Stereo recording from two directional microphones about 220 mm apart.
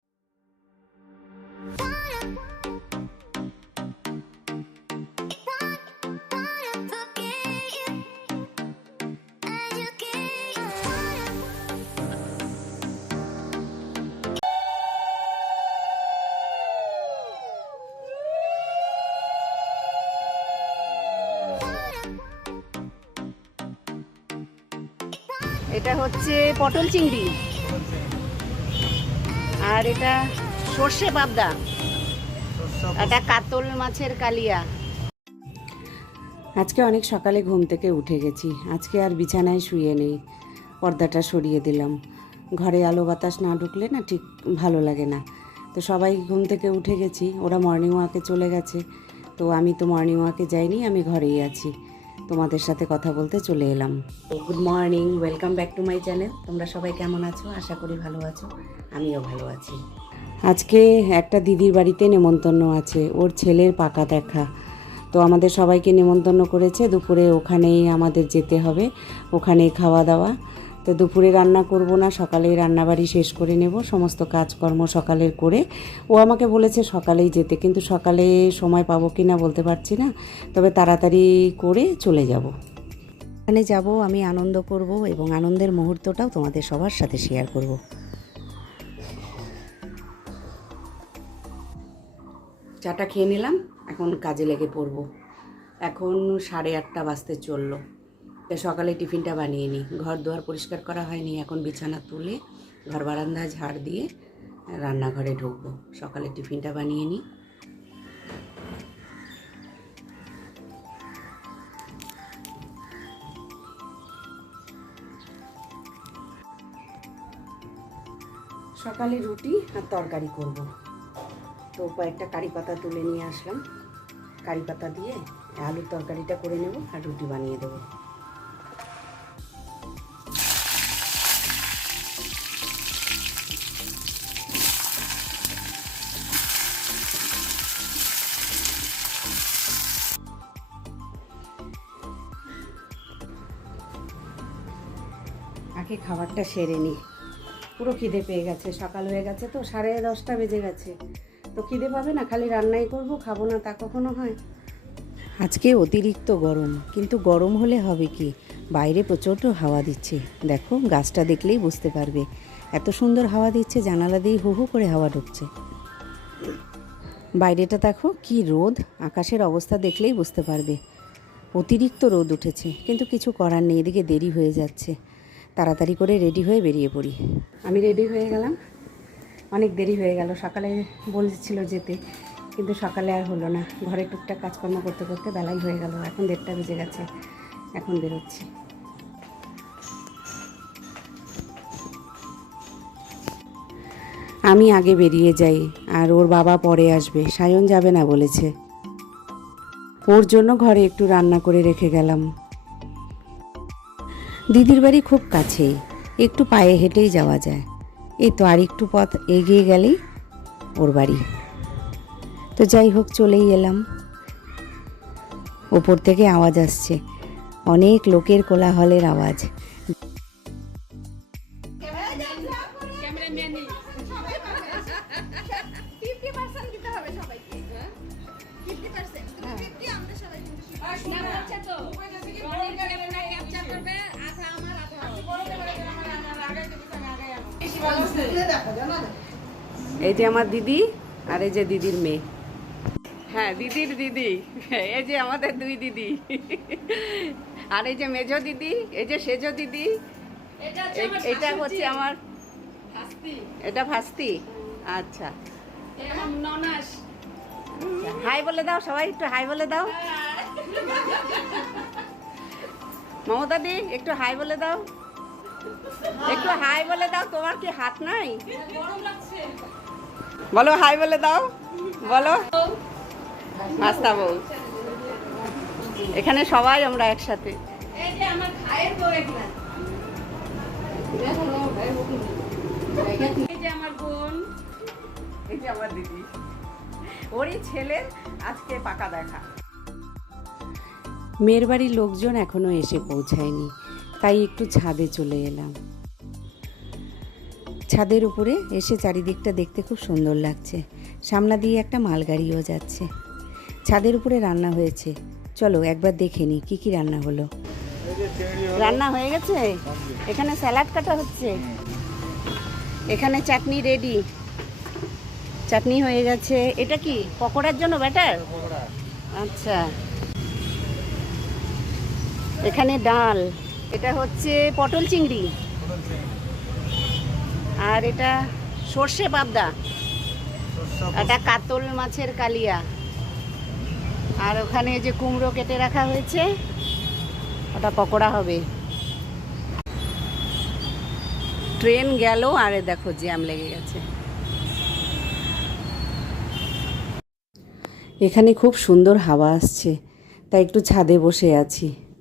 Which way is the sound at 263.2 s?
5° right (ahead or behind).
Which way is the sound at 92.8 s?
Centre (ahead or behind).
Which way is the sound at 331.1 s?
Centre (ahead or behind).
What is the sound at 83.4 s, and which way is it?
Speech, 40° left (ahead or behind).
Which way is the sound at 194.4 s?
40° left (ahead or behind).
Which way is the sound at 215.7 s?
35° left (ahead or behind).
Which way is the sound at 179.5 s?
5° right (ahead or behind).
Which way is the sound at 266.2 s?
5° right (ahead or behind).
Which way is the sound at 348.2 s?
25° left (ahead or behind).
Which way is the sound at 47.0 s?
30° left (ahead or behind).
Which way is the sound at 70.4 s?
25° left (ahead or behind).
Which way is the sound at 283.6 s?
10° right (ahead or behind).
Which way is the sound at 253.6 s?
5° right (ahead or behind).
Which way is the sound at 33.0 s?
Centre (ahead or behind).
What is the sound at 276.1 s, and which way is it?
A woman's voice, centre (ahead or behind).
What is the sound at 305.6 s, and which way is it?
A woman's voice, 35° left (ahead or behind).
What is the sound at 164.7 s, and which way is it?
Speech, 35° left (ahead or behind).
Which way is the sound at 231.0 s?
30° right (ahead or behind).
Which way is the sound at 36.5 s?
30° left (ahead or behind).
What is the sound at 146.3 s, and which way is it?
A woman's voice, centre (ahead or behind).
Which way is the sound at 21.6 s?
Centre (ahead or behind).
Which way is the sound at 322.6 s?
Centre (ahead or behind).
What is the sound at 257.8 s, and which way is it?
A woman's voice, centre (ahead or behind).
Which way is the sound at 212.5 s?
35° left (ahead or behind).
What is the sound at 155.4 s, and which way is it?
Speech, 35° left (ahead or behind).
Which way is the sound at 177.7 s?
Centre (ahead or behind).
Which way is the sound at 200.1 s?
35° left (ahead or behind).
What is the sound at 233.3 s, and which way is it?
Music, 45° right (ahead or behind).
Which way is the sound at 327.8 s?
Centre (ahead or behind).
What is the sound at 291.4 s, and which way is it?
Speech, 35° left (ahead or behind).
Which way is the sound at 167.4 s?
35° left (ahead or behind).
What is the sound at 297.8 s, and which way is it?
Speech, 35° left (ahead or behind).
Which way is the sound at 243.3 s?
Centre (ahead or behind).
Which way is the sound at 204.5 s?
35° left (ahead or behind).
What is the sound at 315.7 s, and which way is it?
Speech, centre (ahead or behind).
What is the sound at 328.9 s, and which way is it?
Speech, centre (ahead or behind).